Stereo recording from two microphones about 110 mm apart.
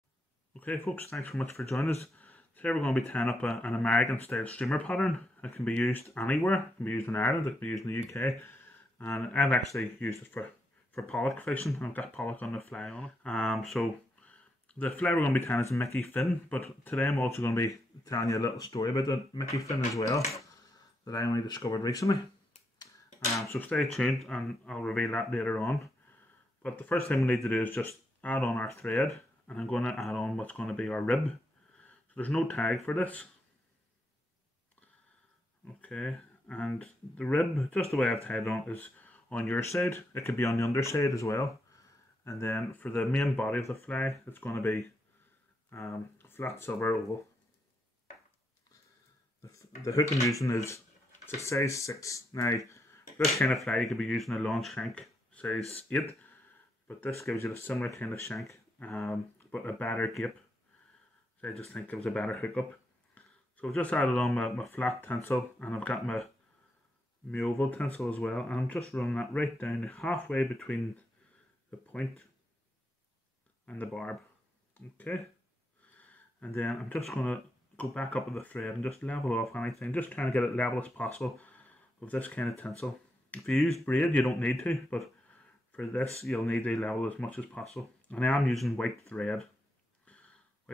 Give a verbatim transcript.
Okay folks, thanks very much for joining us. Today we're going to be tying up a, an American style streamer pattern that can be used anywhere. It can be used in Ireland, it can be used in the U K, and I've actually used it for, for pollock fishing. I've got pollock on the fly on it. Um, so the fly we're going to be tying is a Mickey Finn, but today I'm also going to be telling you a little story about the Mickey Finn as well that I only discovered recently. Um, so stay tuned and I'll reveal that later on. But the first thing we need to do is just add on our thread, and I'm going to add on what's going to be our rib. So there's no tag for this. Okay, and the rib, just the way I've tied on, is on your side. It could be on the underside as well. And then for the main body of the fly, it's going to be um, flat silver oval. The, the hook I'm using is it's a size six. Now, for this kind of fly, you could be using a long shank, size eight, but this gives you a similar kind of shank, um, but a better gape. So I just think it was a better hookup. So I've just added on my, my flat tinsel, and I've got my, my oval tinsel as well, and I'm just running that right down halfway between the point and the barb. Okay, and then I'm just going to go back up with the thread and just level off anything, just trying to get it level as possible with this kind of tinsel. If you use braid, you don't need to, but for this you'll need to level as much as possible. And I am using white thread.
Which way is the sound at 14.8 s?
15° left (ahead or behind).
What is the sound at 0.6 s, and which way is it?
Speech, 15° left (ahead or behind).